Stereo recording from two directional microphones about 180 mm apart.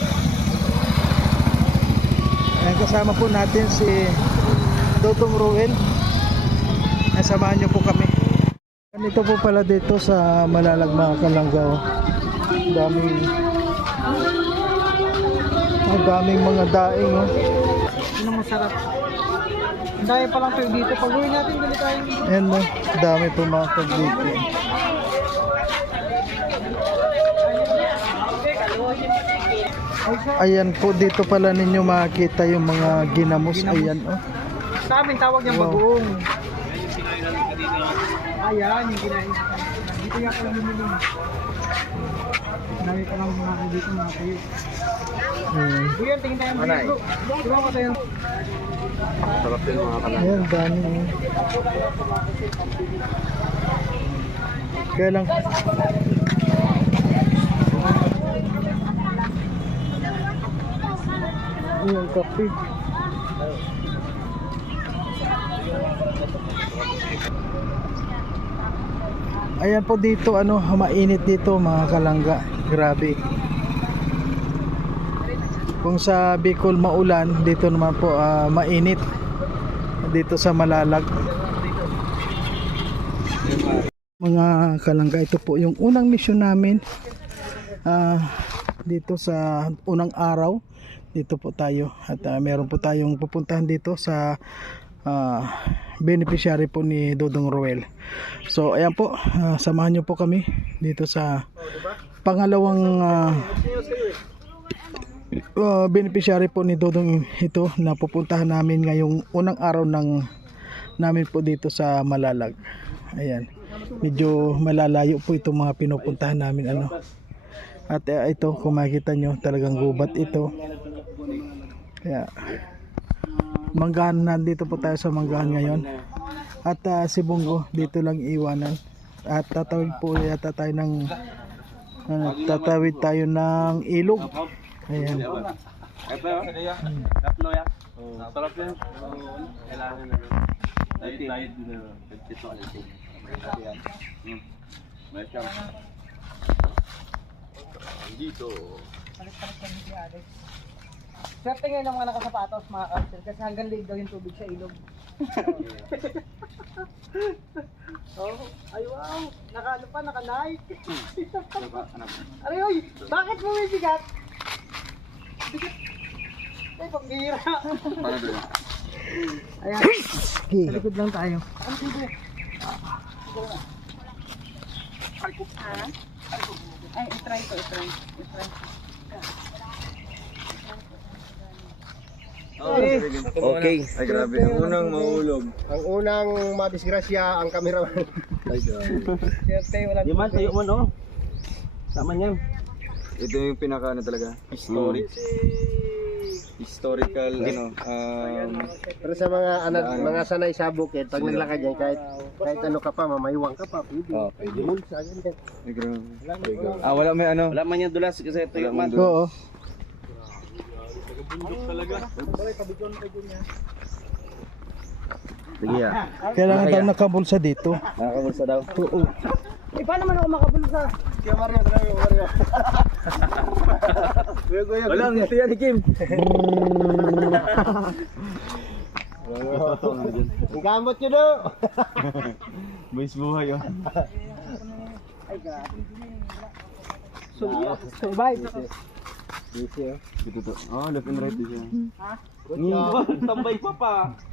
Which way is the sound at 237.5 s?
35° left (ahead or behind).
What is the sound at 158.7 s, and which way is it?
Speech, 10° right (ahead or behind).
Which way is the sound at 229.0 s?
15° left (ahead or behind).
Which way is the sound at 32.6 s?
10° right (ahead or behind).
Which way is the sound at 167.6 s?
20° right (ahead or behind).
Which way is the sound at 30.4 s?
20° right (ahead or behind).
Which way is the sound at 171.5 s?
10° left (ahead or behind).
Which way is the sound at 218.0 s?
25° right (ahead or behind).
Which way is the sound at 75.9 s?
30° right (ahead or behind).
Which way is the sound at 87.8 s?
60° right (ahead or behind).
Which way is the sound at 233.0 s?
40° left (ahead or behind).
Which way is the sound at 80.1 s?
15° right (ahead or behind).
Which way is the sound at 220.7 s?
5° right (ahead or behind).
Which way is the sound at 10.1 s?
60° right (ahead or behind).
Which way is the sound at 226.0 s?
50° right (ahead or behind).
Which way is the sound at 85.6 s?
45° right (ahead or behind).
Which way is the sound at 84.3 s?
50° right (ahead or behind).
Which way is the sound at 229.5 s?
40° left (ahead or behind).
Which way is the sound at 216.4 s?
30° right (ahead or behind).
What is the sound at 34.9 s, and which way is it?
Speech, 85° right.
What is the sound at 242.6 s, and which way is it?
Speech, 35° left (ahead or behind).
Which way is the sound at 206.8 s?
55° right (ahead or behind).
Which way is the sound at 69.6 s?
15° right (ahead or behind).